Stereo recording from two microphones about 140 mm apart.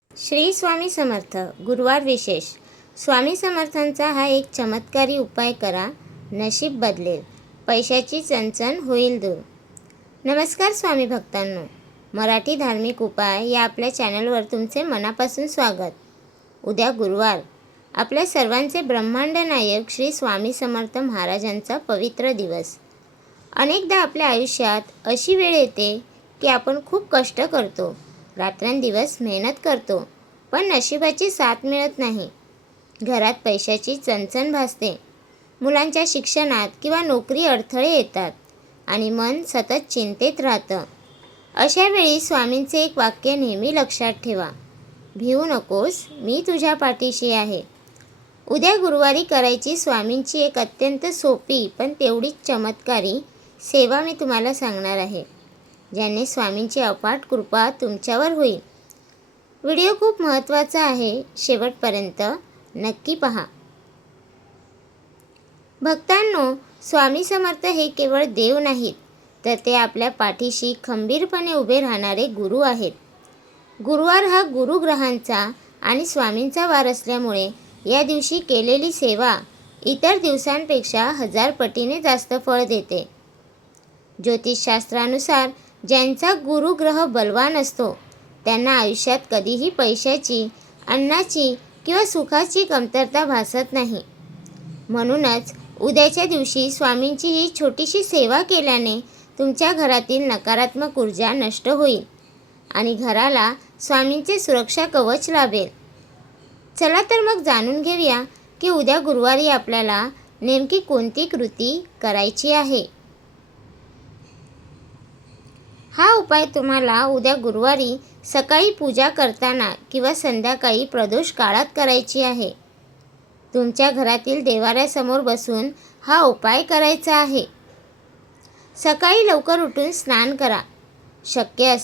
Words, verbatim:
श्री स्वामी समर्थ. गुरुवार विशेष. स्वामी समर्थांचा हा एक चमत्कारी उपाय करा, नशीब बदलेल, पैशाची चणचण होईल दूर. नमस्कार स्वामी भक्तांनो, मराठी धार्मिक उपाय या आपल्या चॅनलवर तुमचे मनापासून स्वागत. उद्या गुरुवार, आपल्या सर्वांचे ब्रह्मांड नायक श्री स्वामी समर्थ महाराजांचा पवित्र दिवस. अनेकदा आपल्या आयुष्यात अशी वेळ येते की आपण खूप कष्ट करतो, रात्रंदिवस मेहनत करतो, पण नशिबाची साथ मिळत नाही. घरात पैशाची चणचण भासते, मुलांच्या शिक्षणात किंवा नोकरी अडथळे येतात आणि मन सतत चिंतेत राहतं. अशा वेळी स्वामींचे एक वाक्य नेहमी लक्षात ठेवा, भिवू नकोस, मी तुझ्या पाठीशी आहे. उद्या गुरुवारी करायची स्वामींची एक अत्यंत सोपी पण तेवढीच चमत्कारी सेवा मी तुम्हाला सांगणार आहे, ज्याने स्वामींची अफाट कृपा तुमच्यावर होईल. व्हिडिओ खूप महत्त्वाचा आहे, शेवटपर्यंत नक्की पहा. भक्तांनो, स्वामी समर्थ हे केवळ देव नाहीत, तर ते आपल्या पाठीशी खंबीरपणे उभे राहणारे गुरु आहेत. गुरुवार हा गुरुग्रहांचा आणि स्वामींचा वार असल्यामुळे या दिवशी केलेली सेवा इतर दिवसांपेक्षा हजार पटीने जास्त फळ देते. ज्योतिषशास्त्रानुसार ज्यांचा गुरुग्रह बलवान असतो त्यांना आयुष्यात कधीही पैशाची, अन्नाची किंवा सुखाची कमतरता भासत नाही. म्हणूनच उद्याच्या दिवशी स्वामींची ही छोटीशी सेवा केल्याने तुमच्या घरातील नकारात्मक ऊर्जा नष्ट होईल आणि घराला स्वामींचे सुरक्षा कवच लाभेल. चला तर मग जाणून घेऊया की उद्या गुरुवारी आपल्याला नेमकी कोणती कृती करायची आहे. हा उपाय तुम्हाला उद्या गुरुवारी सकाळी पूजा करताना किंवा संध्याकाळी प्रदोष काळात करायची आहे. तुमच्या घरातील देवाऱ्यासमोर बसून हा उपाय करायचा आहे. सकाळी लवकर उठून स्नान करा. शक्य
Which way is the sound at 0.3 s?
25° right (ahead or behind).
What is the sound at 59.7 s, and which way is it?
A child's voice, 20° right (ahead or behind).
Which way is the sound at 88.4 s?
25° right (ahead or behind).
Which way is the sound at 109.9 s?
20° right (ahead or behind).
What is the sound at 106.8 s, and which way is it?
A woman's voice, 20° right (ahead or behind).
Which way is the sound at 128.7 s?
25° right (ahead or behind).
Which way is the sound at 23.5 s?
20° right (ahead or behind).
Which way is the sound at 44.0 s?
25° right (ahead or behind).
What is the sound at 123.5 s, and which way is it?
A woman's voice, 25° right (ahead or behind).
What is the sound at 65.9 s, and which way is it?
A woman's voice, 25° right (ahead or behind).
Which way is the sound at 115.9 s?
25° right (ahead or behind).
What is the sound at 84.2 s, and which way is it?
A woman's voice, 20° right (ahead or behind).